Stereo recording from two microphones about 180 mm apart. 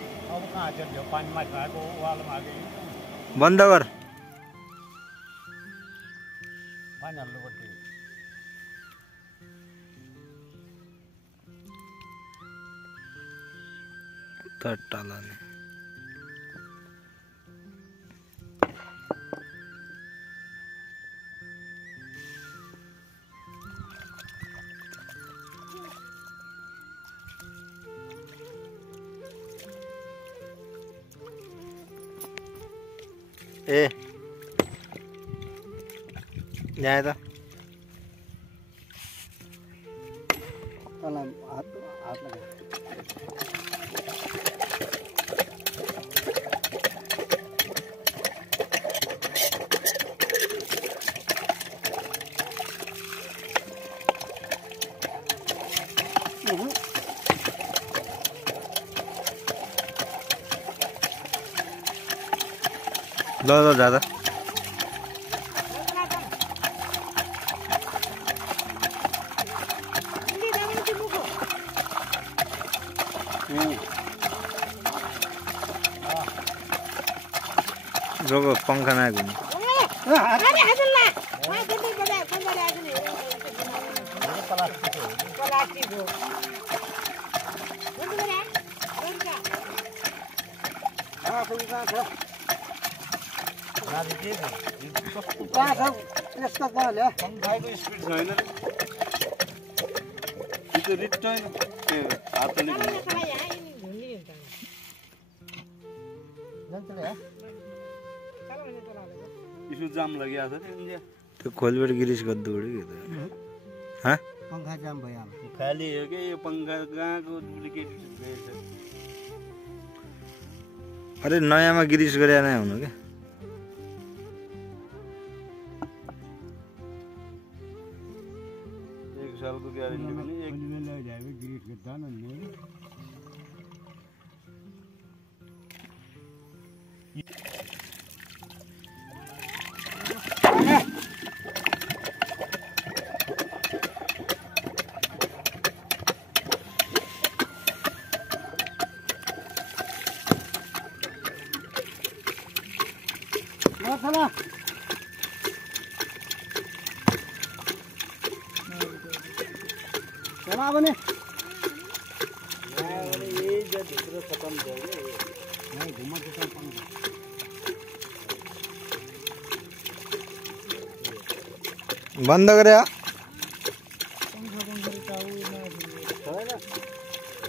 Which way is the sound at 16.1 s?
Centre (ahead or behind).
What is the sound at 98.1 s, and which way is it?
Stir, 10° right (ahead or behind).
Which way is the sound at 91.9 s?
10° right (ahead or behind).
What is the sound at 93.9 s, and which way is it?
Speech, 10° right (ahead or behind).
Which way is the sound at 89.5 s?
5° right (ahead or behind).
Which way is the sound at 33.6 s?
Centre (ahead or behind).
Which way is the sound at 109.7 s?
50° right (ahead or behind).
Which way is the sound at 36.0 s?
70° right (ahead or behind).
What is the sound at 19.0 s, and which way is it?
Music, centre (ahead or behind).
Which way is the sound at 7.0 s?
20° right (ahead or behind).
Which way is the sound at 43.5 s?
5° right (ahead or behind).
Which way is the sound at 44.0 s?
5° right (ahead or behind).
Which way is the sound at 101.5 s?
15° right (ahead or behind).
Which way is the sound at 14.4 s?
10° right (ahead or behind).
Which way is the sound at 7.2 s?
Centre (ahead or behind).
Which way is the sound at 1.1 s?
20° right (ahead or behind).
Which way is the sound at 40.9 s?
10° right (ahead or behind).